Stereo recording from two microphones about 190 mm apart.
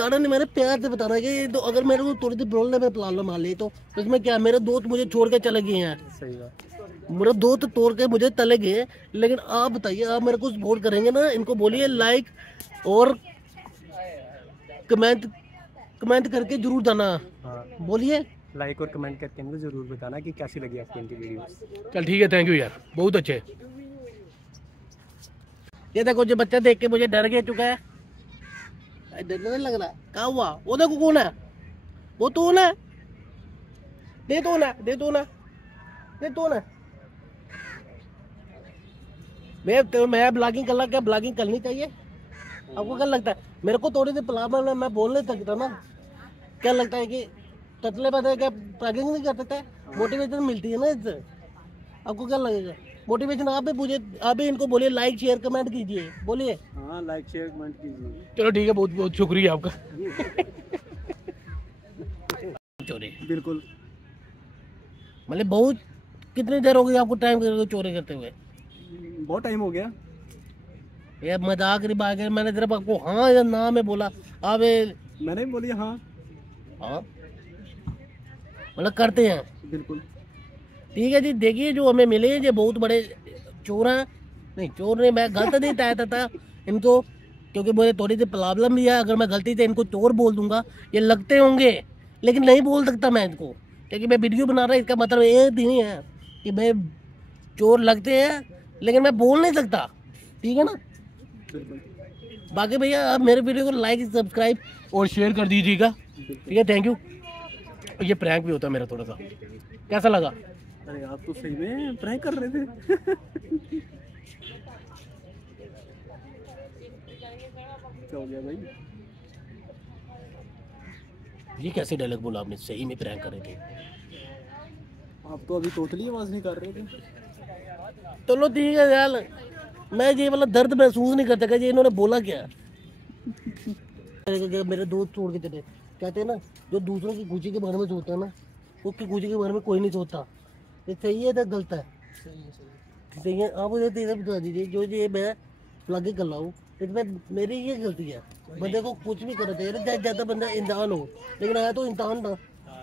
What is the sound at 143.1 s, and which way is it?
Speech, 10° right (ahead or behind).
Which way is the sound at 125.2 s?
15° left (ahead or behind).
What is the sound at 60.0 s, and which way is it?
Speech, 10° left (ahead or behind).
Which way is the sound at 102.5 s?
Centre (ahead or behind).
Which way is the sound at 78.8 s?
5° right (ahead or behind).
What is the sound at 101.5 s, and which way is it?
Bird, 50° right (ahead or behind).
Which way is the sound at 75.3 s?
15° left (ahead or behind).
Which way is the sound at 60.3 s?
5° right (ahead or behind).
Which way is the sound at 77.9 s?
30° left (ahead or behind).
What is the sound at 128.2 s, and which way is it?
Speech, 5° right (ahead or behind).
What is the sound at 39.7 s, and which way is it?
Speech, 5° right (ahead or behind).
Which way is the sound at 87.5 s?
5° right (ahead or behind).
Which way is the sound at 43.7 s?
5° right (ahead or behind).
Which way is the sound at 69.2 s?
15° left (ahead or behind).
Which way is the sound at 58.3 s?
5° right (ahead or behind).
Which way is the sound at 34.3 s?
5° right (ahead or behind).